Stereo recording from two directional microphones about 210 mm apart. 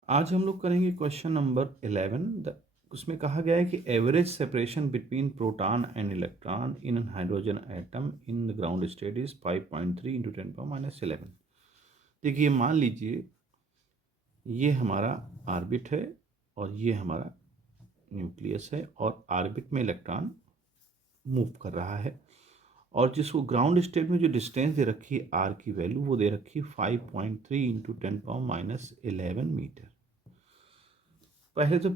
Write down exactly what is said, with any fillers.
आज हम लोग करेंगे क्वेश्चन नंबर इलेवन। द उसमें कहा गया है कि average separation between proton and electron in an hydrogen atom in the ground state is five point three into ten power minus eleven. देखिए मान लीजिए ये हमारा ऑर्बिट है और ये हमारा न्यूक्लियस है और ऑर्बिट में इलेक्ट्रॉन मूव कर रहा है और जिसको ग्राउंड स्टेट में जो डिस्टेंस दे रखी है आर की वैल्यू वो दे रखी है five point three into ten power minus eleven metre. पहले तो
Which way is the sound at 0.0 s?
30° right (ahead or behind).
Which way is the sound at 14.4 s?
35° right (ahead or behind).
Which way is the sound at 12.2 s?
35° right (ahead or behind).